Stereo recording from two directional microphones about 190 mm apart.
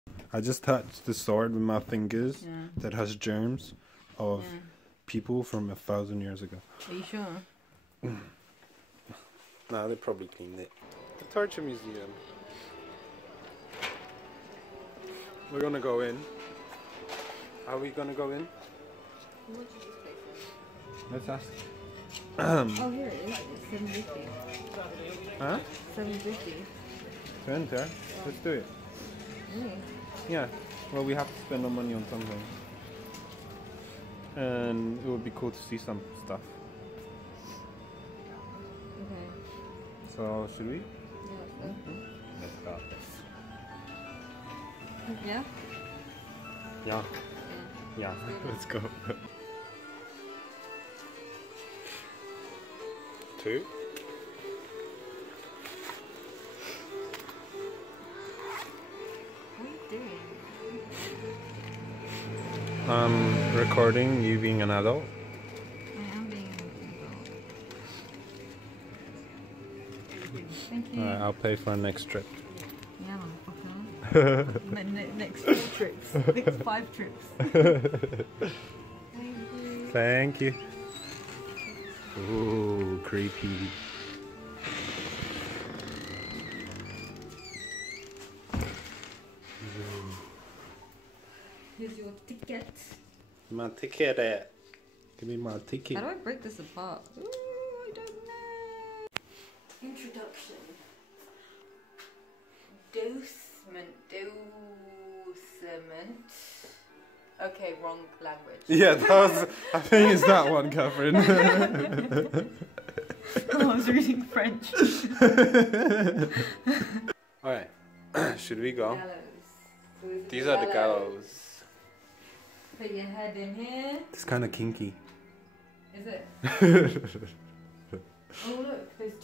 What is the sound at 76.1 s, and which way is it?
Speech, 10° left (ahead or behind).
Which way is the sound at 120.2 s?
5° right (ahead or behind).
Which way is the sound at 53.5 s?
5° right (ahead or behind).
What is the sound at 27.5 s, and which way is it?
Speech, 15° left (ahead or behind).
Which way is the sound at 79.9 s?
15° right (ahead or behind).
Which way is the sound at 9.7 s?
20° right (ahead or behind).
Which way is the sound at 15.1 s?
5° left (ahead or behind).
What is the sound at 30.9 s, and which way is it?
Speech, 10° left (ahead or behind).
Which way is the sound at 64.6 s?
10° right (ahead or behind).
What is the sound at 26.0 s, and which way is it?
Speech, 10° right (ahead or behind).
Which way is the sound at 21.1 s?
5° right (ahead or behind).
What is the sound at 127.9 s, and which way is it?
Music, 15° right (ahead or behind).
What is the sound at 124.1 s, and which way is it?
A man's voice, 10° right (ahead or behind).